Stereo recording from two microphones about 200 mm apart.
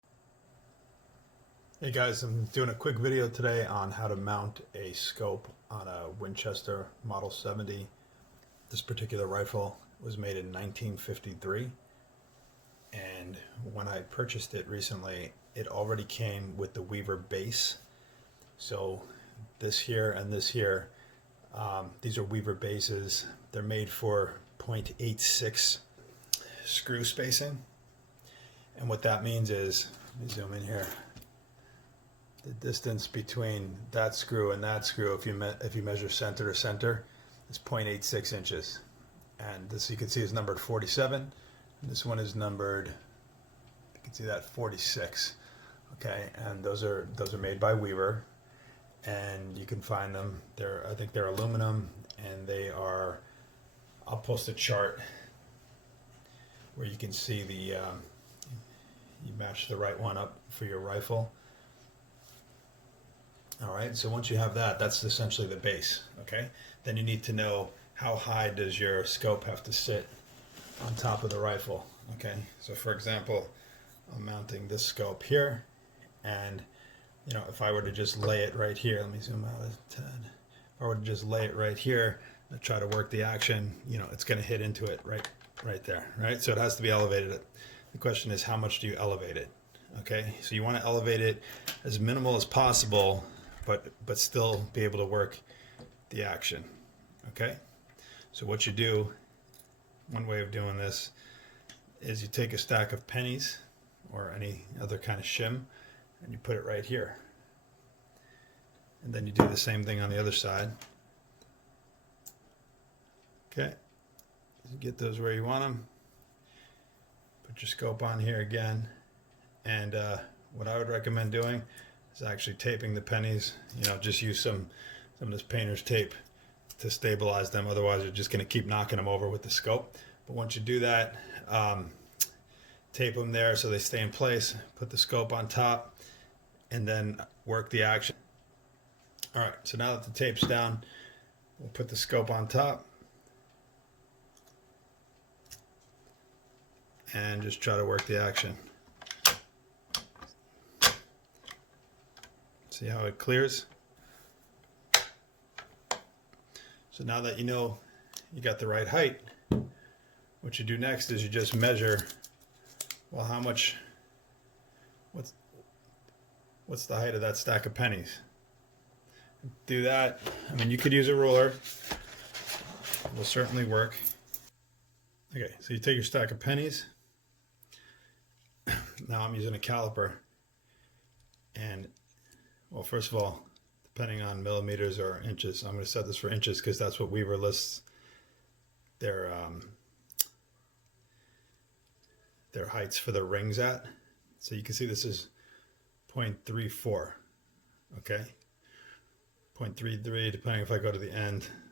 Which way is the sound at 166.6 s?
40° right (ahead or behind).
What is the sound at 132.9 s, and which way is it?
Speech, 40° right (ahead or behind).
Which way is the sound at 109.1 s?
50° right (ahead or behind).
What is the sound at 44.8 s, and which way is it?
Speech, 20° right (ahead or behind).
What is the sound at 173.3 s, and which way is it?
Speech, 50° right (ahead or behind).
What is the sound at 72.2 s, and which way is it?
Speech, 40° right (ahead or behind).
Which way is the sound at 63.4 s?
25° right (ahead or behind).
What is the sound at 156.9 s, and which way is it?
Speech, 40° right (ahead or behind).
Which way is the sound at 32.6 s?
20° right (ahead or behind).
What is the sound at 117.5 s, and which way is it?
Speech, 40° right (ahead or behind).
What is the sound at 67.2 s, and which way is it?
Speech, 40° right (ahead or behind).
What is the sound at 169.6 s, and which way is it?
Speech, 40° right (ahead or behind).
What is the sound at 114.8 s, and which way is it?
Speech, 40° right (ahead or behind).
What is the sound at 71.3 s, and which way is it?
Speech, 25° right (ahead or behind).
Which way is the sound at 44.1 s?
20° right (ahead or behind).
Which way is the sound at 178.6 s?
35° right (ahead or behind).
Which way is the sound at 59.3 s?
35° right (ahead or behind).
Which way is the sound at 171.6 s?
20° right (ahead or behind).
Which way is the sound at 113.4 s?
40° right (ahead or behind).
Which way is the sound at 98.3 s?
45° right (ahead or behind).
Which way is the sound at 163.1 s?
45° right (ahead or behind).